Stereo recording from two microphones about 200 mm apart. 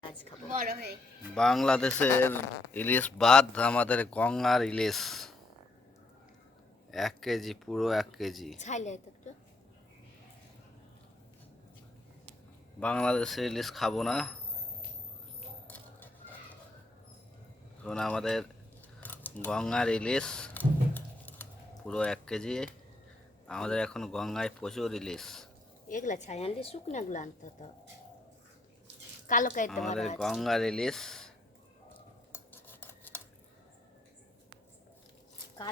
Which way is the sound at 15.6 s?
10° left (ahead or behind).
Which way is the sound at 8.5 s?
35° left (ahead or behind).